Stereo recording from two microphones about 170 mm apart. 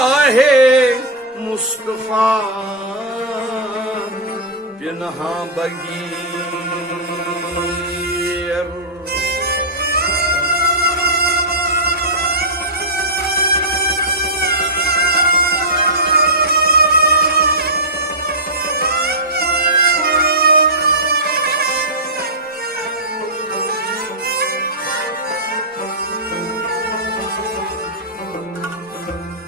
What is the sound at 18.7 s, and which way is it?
Bagpipes, 65° right (ahead or behind).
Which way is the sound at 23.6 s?
65° right (ahead or behind).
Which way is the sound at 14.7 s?
65° right (ahead or behind).